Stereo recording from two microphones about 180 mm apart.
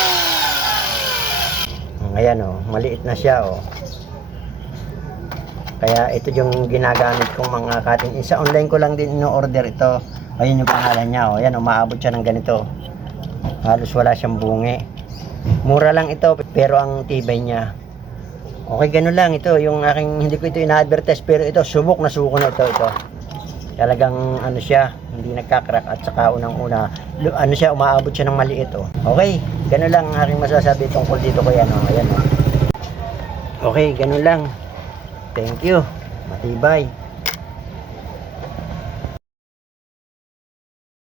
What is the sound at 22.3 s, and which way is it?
Speech, 20° left (ahead or behind).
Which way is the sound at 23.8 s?
Centre (ahead or behind).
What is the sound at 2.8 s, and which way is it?
Speech, 10° right (ahead or behind).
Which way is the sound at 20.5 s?
Centre (ahead or behind).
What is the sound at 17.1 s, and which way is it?
Speech, centre (ahead or behind).